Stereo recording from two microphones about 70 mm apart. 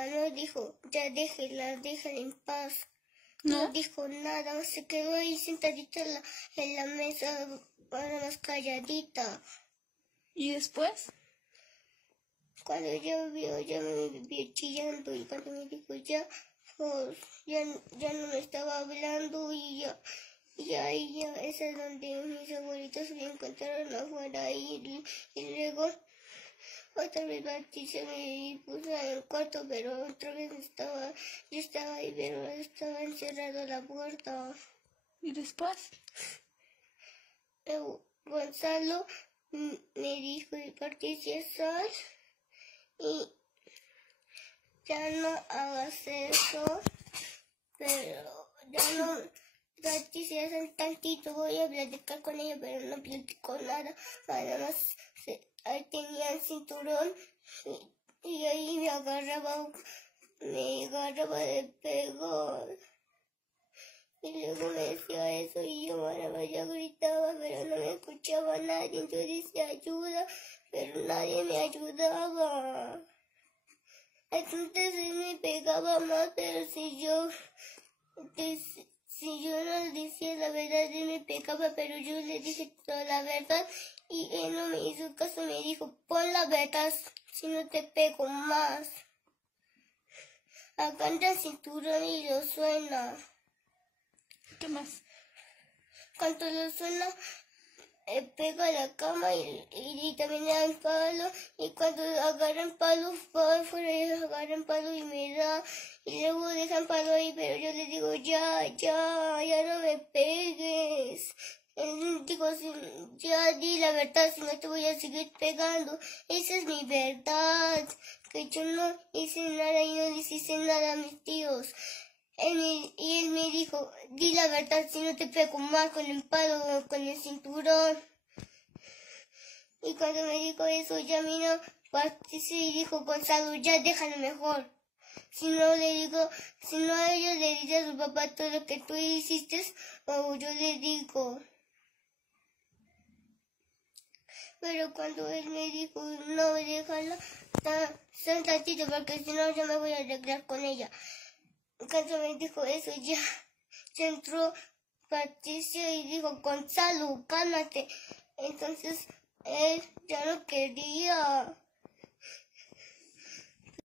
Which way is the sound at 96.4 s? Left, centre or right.
Centre.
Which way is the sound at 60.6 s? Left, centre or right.
Right.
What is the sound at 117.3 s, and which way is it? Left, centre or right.
Child singing, right.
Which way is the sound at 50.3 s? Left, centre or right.
Centre.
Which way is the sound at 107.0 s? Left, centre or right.
Right.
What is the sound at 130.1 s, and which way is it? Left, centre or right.
Child singing, right.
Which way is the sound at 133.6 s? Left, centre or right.
Centre.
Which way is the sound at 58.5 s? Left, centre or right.
Right.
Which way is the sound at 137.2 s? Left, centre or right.
Right.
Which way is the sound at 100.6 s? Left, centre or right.
Right.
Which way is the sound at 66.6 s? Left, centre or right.
Right.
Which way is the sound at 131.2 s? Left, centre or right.
Right.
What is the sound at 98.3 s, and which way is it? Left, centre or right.
Female singing, centre.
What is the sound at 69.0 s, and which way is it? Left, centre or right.
Child singing, right.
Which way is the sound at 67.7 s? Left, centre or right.
Centre.